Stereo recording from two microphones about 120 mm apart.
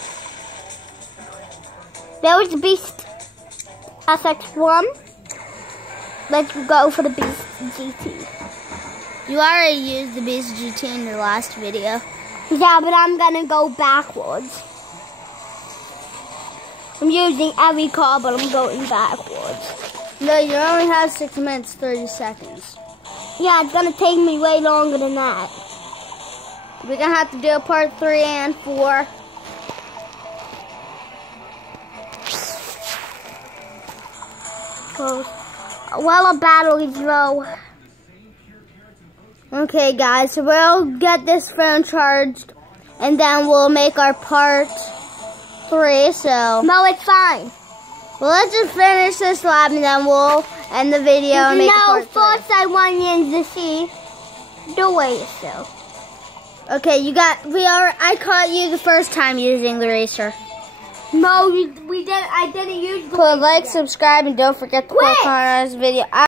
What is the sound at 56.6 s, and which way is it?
A child's voice, 10° left (ahead or behind).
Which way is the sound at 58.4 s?
35° left (ahead or behind).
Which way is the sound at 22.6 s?
45° left (ahead or behind).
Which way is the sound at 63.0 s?
25° left (ahead or behind).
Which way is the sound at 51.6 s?
45° left (ahead or behind).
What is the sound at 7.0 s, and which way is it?
Speech, 45° left (ahead or behind).